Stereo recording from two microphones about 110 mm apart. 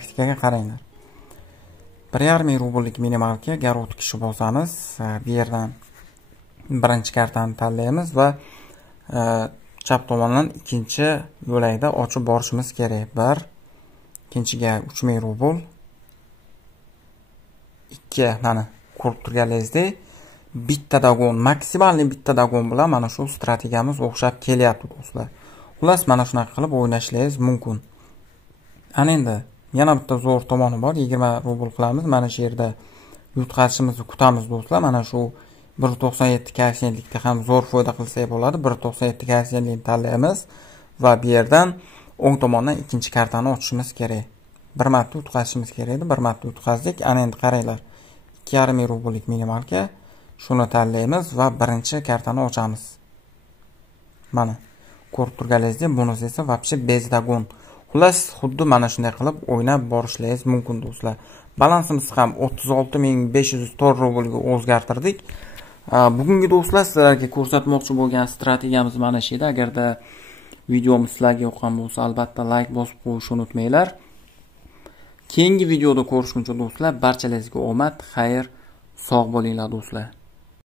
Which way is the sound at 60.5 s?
10° left (ahead or behind).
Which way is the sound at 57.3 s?
25° left (ahead or behind).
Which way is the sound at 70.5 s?
50° left (ahead or behind).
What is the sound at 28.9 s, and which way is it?
Speech, 45° left (ahead or behind).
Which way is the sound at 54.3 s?
30° left (ahead or behind).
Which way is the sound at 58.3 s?
25° left (ahead or behind).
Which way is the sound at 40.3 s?
40° left (ahead or behind).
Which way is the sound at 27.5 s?
30° left (ahead or behind).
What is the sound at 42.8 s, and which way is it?
Speech, 35° left (ahead or behind).